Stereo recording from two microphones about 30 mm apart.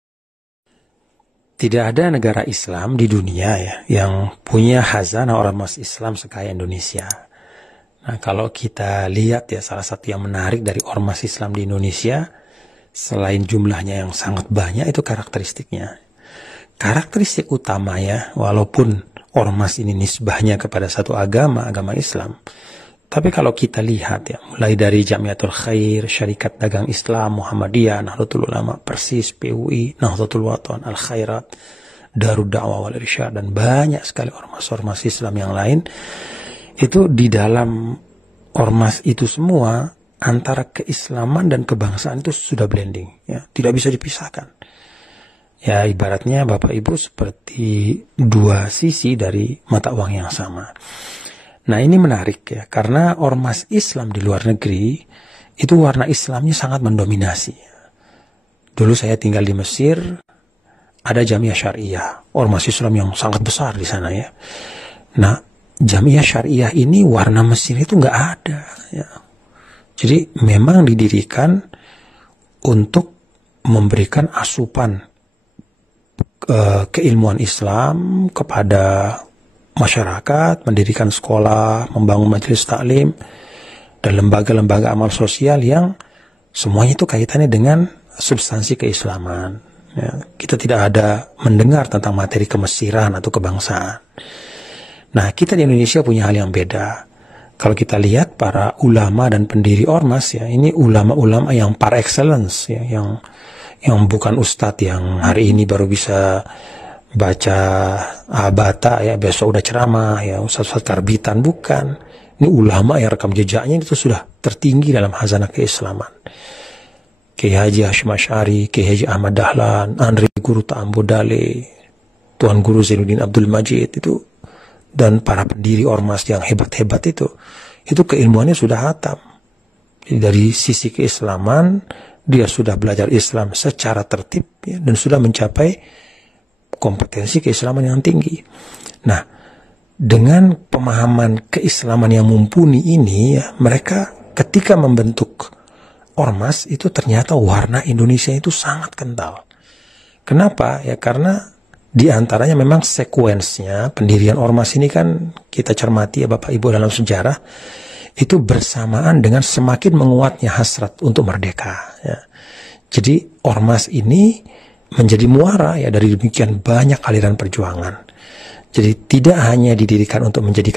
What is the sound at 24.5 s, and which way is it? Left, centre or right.
Speech, right.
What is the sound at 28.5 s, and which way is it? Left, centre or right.
Speech, centre.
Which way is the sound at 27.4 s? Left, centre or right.
Right.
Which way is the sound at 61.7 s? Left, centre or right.
Centre.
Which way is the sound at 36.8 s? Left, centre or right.
Right.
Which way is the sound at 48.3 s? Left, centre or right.
Right.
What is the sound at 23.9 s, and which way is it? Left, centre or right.
Speech, right.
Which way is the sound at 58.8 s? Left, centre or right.
Centre.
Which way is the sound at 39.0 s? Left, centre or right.
Right.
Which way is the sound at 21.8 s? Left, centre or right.
Right.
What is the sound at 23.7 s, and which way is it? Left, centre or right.
Speech, right.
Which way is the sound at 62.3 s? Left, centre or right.
Centre.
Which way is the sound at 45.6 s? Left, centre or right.
Right.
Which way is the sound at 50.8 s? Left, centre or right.
Centre.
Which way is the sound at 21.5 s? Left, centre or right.
Right.